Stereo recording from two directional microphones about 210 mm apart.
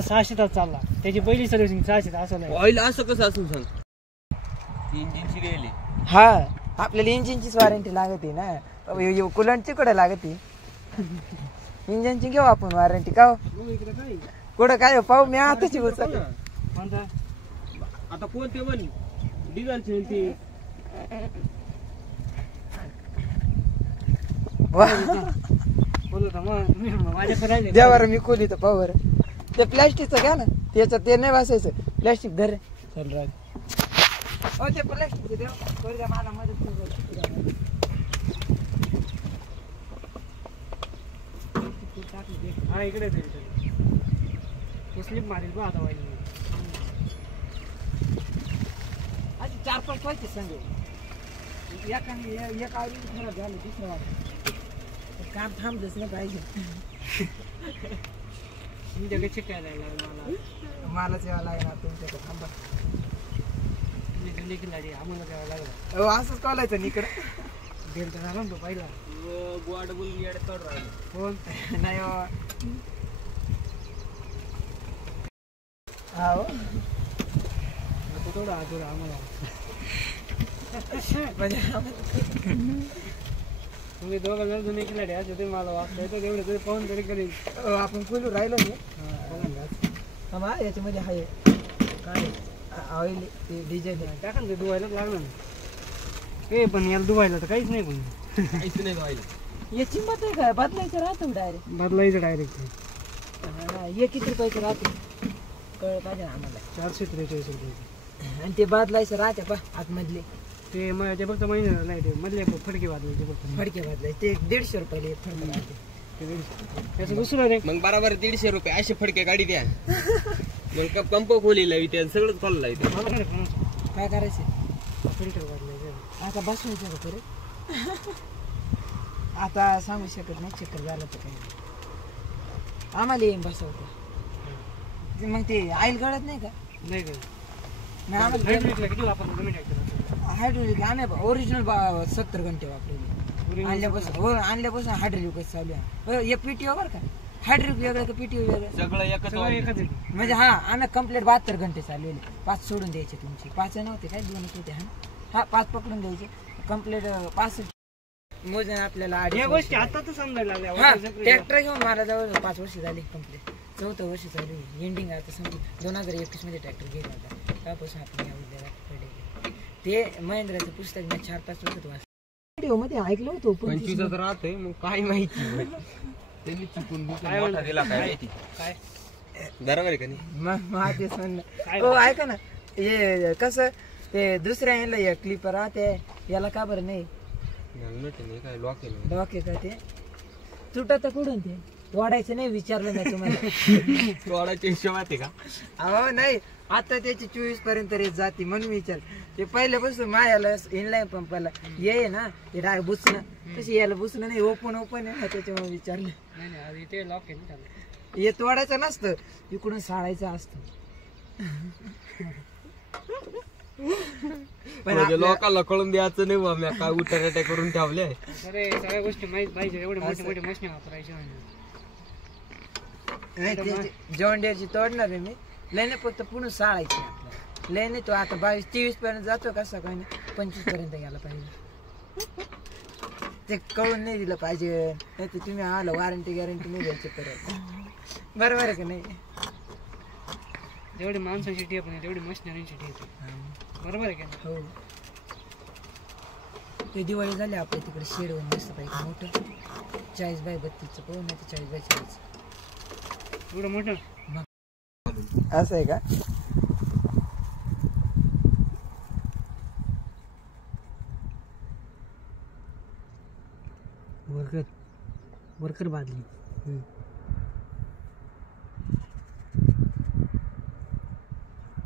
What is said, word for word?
सहाशे तास चालला त्याची पहिली सर्व्हिसिंग सहाशे तास ऑइल असं कसं असून सांग इंजिनची गेली हा आपल्याला इंजिनचीच वॉरंटी लागते ना कुलंटची कुठे लागते इंजिनची घेऊ आपण वॉरंटी का कुठं काय पाहू मी आताची उचल आता कोणते पण डिझेलचे द्या बरं मी खोली तर पाहू बरं ते प्लॅस्टिकचं घ्या ना त्याचं ते नाही वाचायचं प्लॅस्टिक धर चल राज हो ते प्लॅस्टिकचं द्या मला मदत हा इकडे स्लिप मारेल बा आता वाईट चार पाच व्हायचे सांग एक आवडी खराब झालं दुसरं काम थांबलंच नाही पाहिजे तुमच्याकडे शिकायला लागला मला मलाच यावं लागणार तुमच्याकडे थांबा निघला रे आम्हाला यावं लागलं हो असंच कॉलायचं निकडं गेल तर झाला ना तो पहिला गोड बोलून येडे चढ राहिलं कोण नाही हा हो थोडा थोडा आम्हाला तुम्ही दोघं जण जुने किल्लाडे असते ते मला वाचता येतं तेवढं तरी पाहून तरी करेल आपण खोलू राहिलो नाही याच्यामध्ये आहे काय ऑइल ते डिझेल टाका ना ते धुवायलाच लागलं ना ते पण याला धुवायला तर काहीच नाही पण काहीच नाही धुवायला याची मत आहे काय बदलायचं राहतं डायरेक्ट बदलायचं डायरेक्ट हे किती रुपयाचं राहते कळ पाहिजे आम्हाला चारशे त्रेचाळीस रुपये आणि ते बदलायचं राहते पा आतमधले ते माझ्या फक्त महिन्याला नाही ते मधले फडके बदलायचे फक्त फडके बदलायचे ते दीडशे रुपये फडके राहते ते दीडशे त्याचं दुसरं रे मग बरोबर दीडशे रुपये असे फडके गाडी द्या मग पंप खोलीला इथे सगळंच खोलला इथे काय करायचं फिल्टर बदलायचं आता बसवायचं का रे आता सांगू शकत नाही चक्कर झालं तर काही आम्हाला येईन बसवतं मग ते ऑइल गळत नाही का नाही गळत हायड्रोलिक आणे ओरिजिनल सत्तर घंटे वापरले आणल्यापासून हो आणल्यापासून हायड्रोलिकच चालू आहे हे पीटीओ बरं का हायड्रोलिक वेगळं का पीटीओ वेगळं सगळं एकच म्हणजे हा आम्ही कम्प्लीट बहात्तर घंटे चालवले पाच सोडून द्यायचे तुमचे पाच नव्हते काय दोनच होते हा हा पाच पकडून द्यायचे कम्प्लीट पासष्ट मोजून आपल्याला या गोष्टी आता तर समजायला लागल्या ट्रॅक्टर घेऊन मला जवळ पाच वर्ष झाली कम्प्लीट चौथं वर्ष चालू आहे एंडिंग आता समजा दोन हजार एकवीस मध्ये ट्रॅक्टर घेतला होता त्यापासून आपण या उद्योगात ते महेंद्राचं पुस्तक मी चार पाच वर्षात वाचलं व्हिडिओ मध्ये ऐकलं होतं पंचवीस हजार राहते मग काय माहिती त्यांनी चुकून मोठा दिला काय माहिती काय बरोबर आहे का नाही मग तेच म्हणलं हो ऐका ना हे कसं ते दुसऱ्या याला या क्लिपर राहते याला का बरं नाही काय लॉक केलं लॉक आहे का ते तुटत कुठून ते तोडायचं नाही विचारलं नाही तुम्हाला तोडायच्या हिशोबात आहे का अहो नाही आता त्याची चोवीस पर्यंत रेट जाते म्हणून विचार ते पहिल्यापासून मायाला इनलाईन पंपाला ये ना ते डायरेक्ट बुसणं तशी याला बुसणं नाही ओपन ओपन आहे ना त्याच्यामुळे विचारलं नाही ते लॉक आहे ना हे तोडायचं नसतं इकडून साडायचं असतं लोकांना कळून द्यायचं नाही बा मी काय उठाट्या करून ठेवले सगळ्या गोष्टी माहित पाहिजे एवढे मोठे मोठे मशीन वापरायचे जॉन डिअरची तोडणार आहे मी लयने फक्त पुन्हा साळायची लयने तो आता बावीस तेवीस पर्यंत जातो का सकाळी पंचवीस पर्यंत गेला पाहिजे ते कळून नाही दिलं पाहिजे नाही तर तुम्ही आलं वॉरंटी गॅरंटी नाही द्यायची परत बरोबर आहे का नाही जेवढी माणसांची टेप नाही तेवढी मशिनरींची टेप बरोबर आहे का हो ते दिवाळी झाली आपल्या तिकडे शेड होऊन मस्त पाहिजे मोठं चाळीस बाय बत्तीसचं पाहून नाही तर चाळीस बाय चाळीस एवढं मोठं असं आहे का वर्कर वर्कर बादली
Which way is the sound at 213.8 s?
5° left (ahead or behind).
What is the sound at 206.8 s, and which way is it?
Speech, 55° left (ahead or behind).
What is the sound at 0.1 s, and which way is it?
Speech, 30° right (ahead or behind).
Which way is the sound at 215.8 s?
5° right (ahead or behind).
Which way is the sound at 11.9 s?
10° left (ahead or behind).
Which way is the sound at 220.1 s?
60° left (ahead or behind).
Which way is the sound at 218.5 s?
55° left (ahead or behind).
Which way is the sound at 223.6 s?
55° left (ahead or behind).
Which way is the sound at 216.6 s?
15° left (ahead or behind).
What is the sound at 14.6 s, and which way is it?
Speech, 15° left (ahead or behind).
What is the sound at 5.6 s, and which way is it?
Speech, 5° left (ahead or behind).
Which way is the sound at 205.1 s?
10° left (ahead or behind).